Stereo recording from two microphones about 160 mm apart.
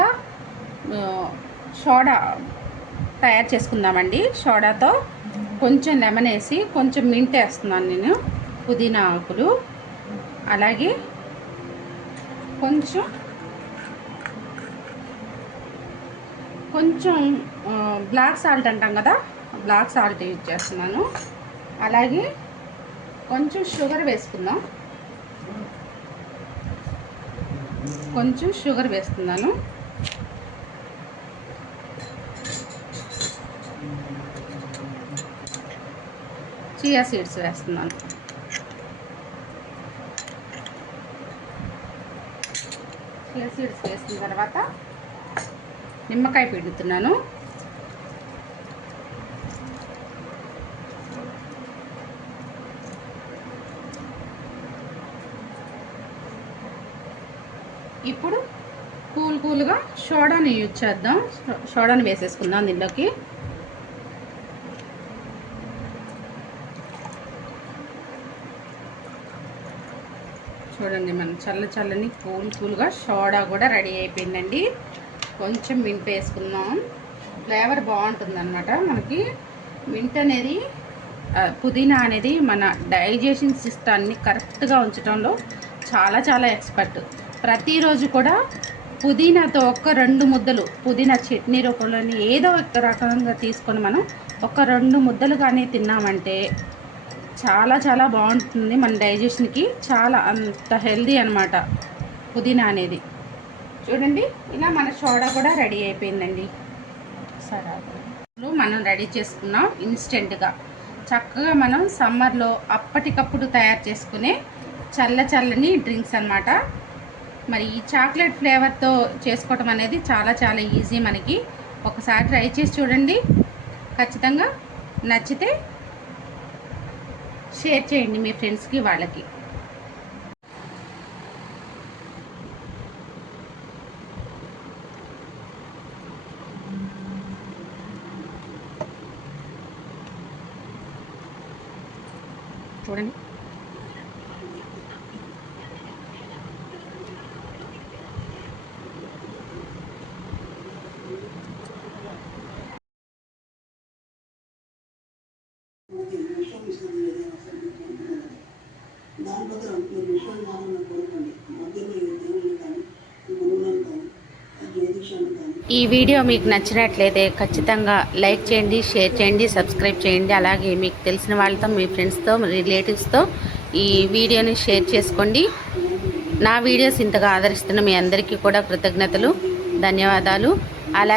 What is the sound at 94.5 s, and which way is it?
A woman's voice, 55° right (ahead or behind).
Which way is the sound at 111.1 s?
90° right.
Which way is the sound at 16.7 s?
55° right (ahead or behind).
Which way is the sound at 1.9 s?
40° right (ahead or behind).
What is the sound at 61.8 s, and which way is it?
A woman's voice, 50° right (ahead or behind).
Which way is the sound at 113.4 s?
70° right (ahead or behind).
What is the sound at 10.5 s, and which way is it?
A woman's voice, 50° right (ahead or behind).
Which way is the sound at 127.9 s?
55° right (ahead or behind).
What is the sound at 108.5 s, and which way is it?
A woman's voice, 70° right (ahead or behind).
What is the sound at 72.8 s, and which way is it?
A woman's voice, 60° right (ahead or behind).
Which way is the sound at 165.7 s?
Centre (ahead or behind).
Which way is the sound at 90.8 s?
60° right (ahead or behind).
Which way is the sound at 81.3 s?
60° right (ahead or behind).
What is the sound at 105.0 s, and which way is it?
Speech, 40° right (ahead or behind).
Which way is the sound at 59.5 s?
70° right (ahead or behind).